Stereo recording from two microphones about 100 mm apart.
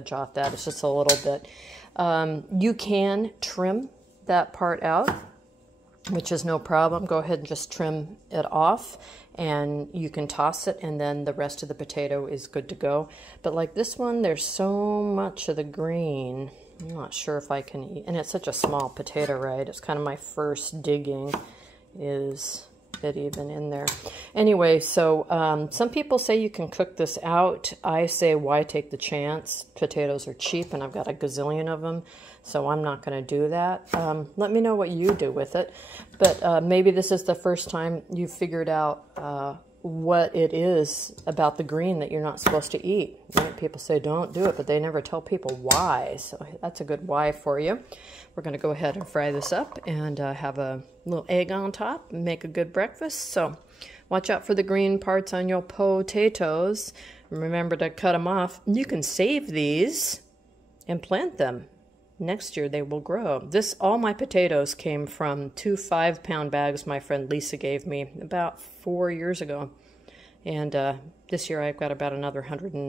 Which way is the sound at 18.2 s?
10° right (ahead or behind).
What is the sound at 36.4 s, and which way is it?
Speech, 15° right (ahead or behind).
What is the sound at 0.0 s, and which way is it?
A woman's voice, 5° right (ahead or behind).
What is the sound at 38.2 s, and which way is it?
Speech, centre (ahead or behind).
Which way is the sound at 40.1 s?
15° right (ahead or behind).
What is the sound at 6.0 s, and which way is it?
A woman's voice, centre (ahead or behind).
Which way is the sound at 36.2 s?
15° right (ahead or behind).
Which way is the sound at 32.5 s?
15° right (ahead or behind).